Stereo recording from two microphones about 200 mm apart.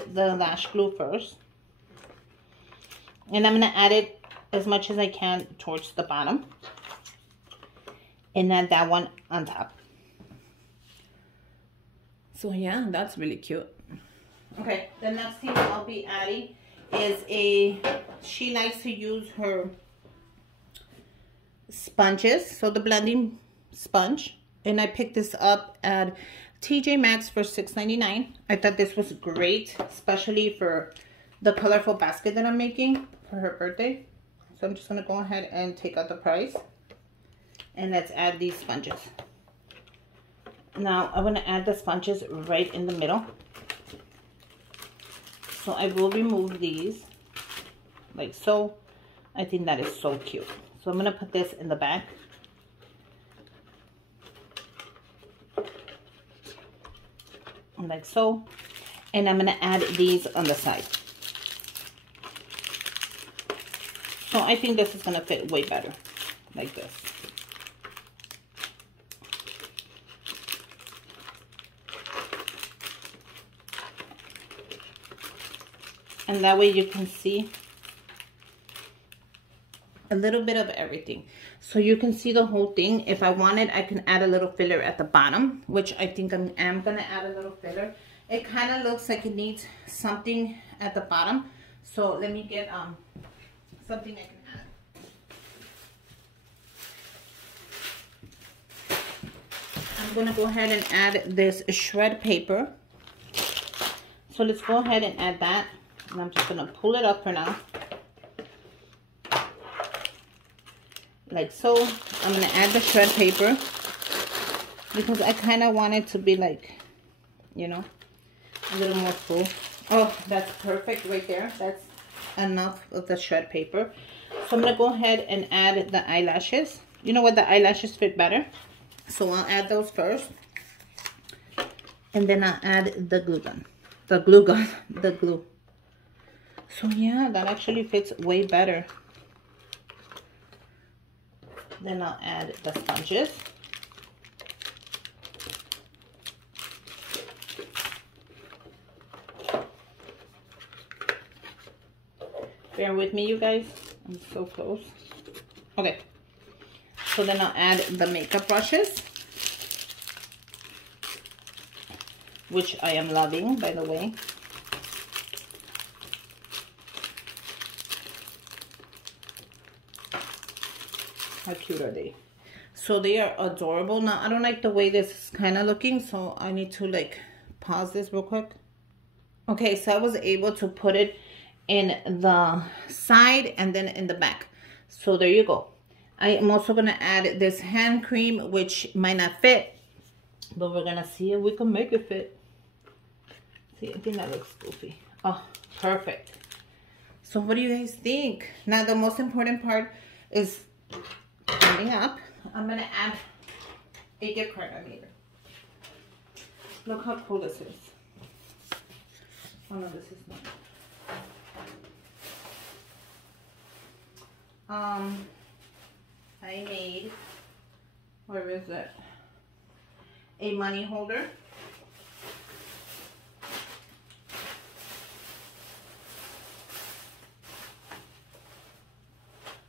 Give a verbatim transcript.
the lash glue first. And I'm going to add it as much as I can towards the bottom. And add that one on top. So yeah, that's really cute. Okay, the next thing I'll be adding is a, she likes to use her sponges. So the blending sponge. And I picked this up at T J Maxx for six ninety-nine. I thought this was great, especially for the colorful basket that I'm making for her birthday. So I'm just going to go ahead and take out the price. And let's add these sponges. Now I'm going to add the sponges right in the middle. So I will remove these like so. I think that is so cute. So I'm going to put this in the back. Like so. And I'm going to add these on the side. So I think this is going to fit way better. Like this. And that way you can see a little bit of everything. So you can see the whole thing. If I wanted, I can add a little filler at the bottom, which I think I am going to add a little filler. It kind of looks like it needs something at the bottom. So let me get um something I can add. I'm going to go ahead and add this shred paper. So let's go ahead and add that. And I'm just going to pull it up for now. Like so. I'm going to add the shred paper. Because I kind of want it to be like, you know, a little more full. Oh, that's perfect right there. That's enough of the shred paper. So I'm going to go ahead and add the eyelashes. You know what? The eyelashes fit better. So I'll add those first. And then I'll add the glue gun. The glue gun. The glue. So yeah, that actually fits way better. Then I'll add the sponges. Bear with me, you guys. I'm so close. Okay. So then I'll add the makeup brushes, which I am loving, by the way. How cute are they? So they are adorable. Now I don't like the way this is kind of looking, so I need to like pause this real quick. Okay, so I was able to put it in the side and then in the back. So there you go. I am also going to add this hand cream, which might not fit, but we're going to see if we can make it fit. See, I think that looks goofy. Oh, perfect. So what do you guys think? Now the most important part is ending up. I'm going to add a gift card I made. Look how cool this is. Oh no, this is not. Um, I made, where is it? A money holder.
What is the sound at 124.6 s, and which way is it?
Speech, 35° right (ahead or behind).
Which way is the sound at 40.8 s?
30° right (ahead or behind).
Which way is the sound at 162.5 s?
35° right (ahead or behind).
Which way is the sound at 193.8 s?
30° right (ahead or behind).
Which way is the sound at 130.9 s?
55° right (ahead or behind).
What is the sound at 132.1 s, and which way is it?
Speech, 55° right (ahead or behind).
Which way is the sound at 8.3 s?
35° right (ahead or behind).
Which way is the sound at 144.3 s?
15° right (ahead or behind).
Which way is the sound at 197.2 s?
60° right (ahead or behind).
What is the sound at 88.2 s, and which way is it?
Speech, 50° right (ahead or behind).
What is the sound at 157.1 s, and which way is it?
Speech, 40° right (ahead or behind).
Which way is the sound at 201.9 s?
55° right (ahead or behind).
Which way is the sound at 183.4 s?
40° right (ahead or behind).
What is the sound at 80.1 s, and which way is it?
Speech, 45° right (ahead or behind).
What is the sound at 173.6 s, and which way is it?
Speech, 40° right (ahead or behind).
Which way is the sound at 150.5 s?
20° right (ahead or behind).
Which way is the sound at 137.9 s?
50° right (ahead or behind).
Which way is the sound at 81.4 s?
55° right (ahead or behind).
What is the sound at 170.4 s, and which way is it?
Coin, 15° right (ahead or behind).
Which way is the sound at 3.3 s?
35° right (ahead or behind).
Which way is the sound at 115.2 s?
45° right (ahead or behind).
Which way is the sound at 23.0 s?
35° right (ahead or behind).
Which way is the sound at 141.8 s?
40° right (ahead or behind).